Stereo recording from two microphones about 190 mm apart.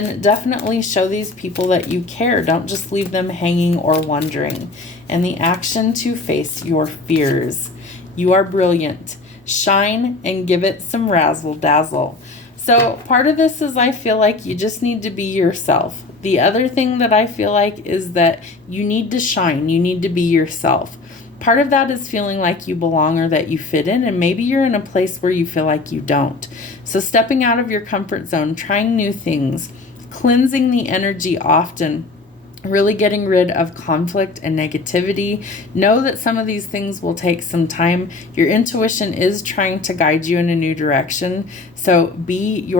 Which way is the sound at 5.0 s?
40° left (ahead or behind).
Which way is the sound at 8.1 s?
40° left (ahead or behind).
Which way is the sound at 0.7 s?
40° left (ahead or behind).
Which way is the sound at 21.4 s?
40° left (ahead or behind).